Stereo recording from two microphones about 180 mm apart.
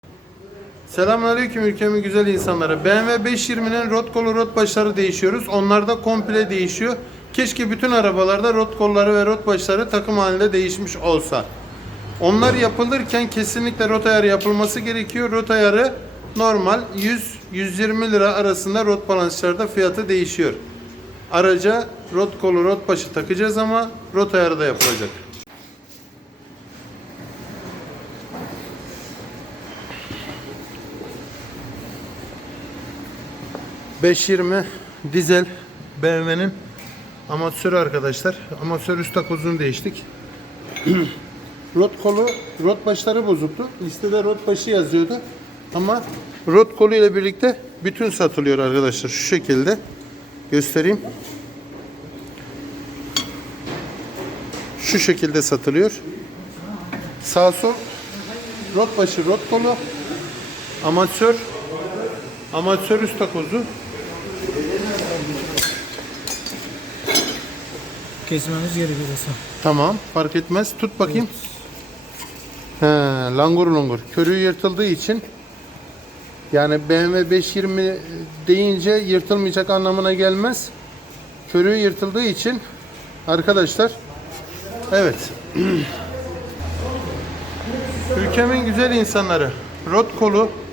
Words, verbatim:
Selamünaleyküm ülkemin güzel insanları. B M W beş yirminin rot kolu rot başları değişiyoruz. Onlarda komple değişiyor. Keşke bütün arabalarda rot kolları ve rot başları takım halinde değişmiş olsa. Onlar yapılırken kesinlikle rot ayarı yapılması gerekiyor. Rot ayarı normal yüz yüz yirmi lira arasında rot balansçılarda fiyatı değişiyor. Araca rot kolu rot başı takacağız ama rot ayarı da yapılacak. beş yirmi dizel B M W'nin amatörü arkadaşlar. Amatör üst takozunu değiştik. Rot kolu, rot başları bozuktu. Listede rot başı yazıyordu. Ama rot kolu ile birlikte bütün satılıyor arkadaşlar. Şu şekilde göstereyim. Şu şekilde satılıyor. Sağ sol rot başı, rot kolu, amatör, amatör üst takozu. Kesmemiz gerekiyorsa. Tamam, fark etmez. Tut bakayım. Evet. He, langur langur. Körüğü yırtıldığı için, yani B M W beş yirmi deyince yırtılmayacak anlamına gelmez. Körüğü yırtıldığı için arkadaşlar, evet. Ülkemin güzel insanları, rot kolu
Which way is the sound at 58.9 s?
30° right (ahead or behind).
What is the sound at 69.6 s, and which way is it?
A man's voice, 10° right (ahead or behind).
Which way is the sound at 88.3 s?
5° right (ahead or behind).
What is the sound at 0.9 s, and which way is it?
Speech, centre (ahead or behind).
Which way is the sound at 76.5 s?
10° right (ahead or behind).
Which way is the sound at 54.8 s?
5° left (ahead or behind).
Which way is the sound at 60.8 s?
15° right (ahead or behind).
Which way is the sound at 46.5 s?
5° right (ahead or behind).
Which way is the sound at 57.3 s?
10° right (ahead or behind).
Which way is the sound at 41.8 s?
30° right (ahead or behind).